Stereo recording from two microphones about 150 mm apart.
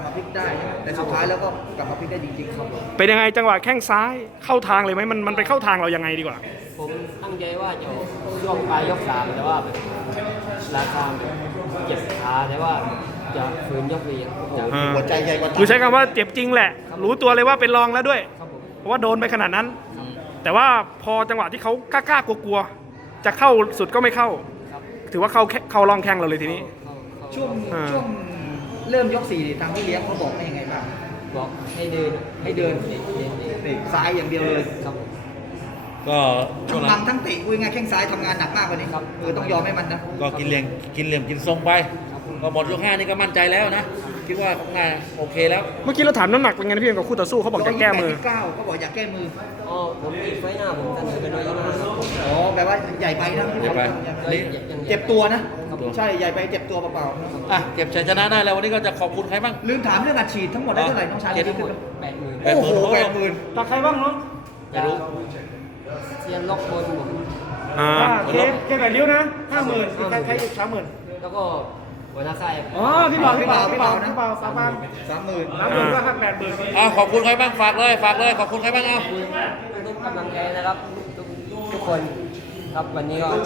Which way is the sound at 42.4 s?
60° left (ahead or behind).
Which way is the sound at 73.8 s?
40° left (ahead or behind).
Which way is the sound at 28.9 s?
90° left.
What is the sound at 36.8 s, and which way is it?
A woman's voice, 90° left.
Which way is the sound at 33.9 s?
90° left.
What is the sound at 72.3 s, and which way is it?
A man's voice, 30° left (ahead or behind).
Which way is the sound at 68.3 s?
40° left (ahead or behind).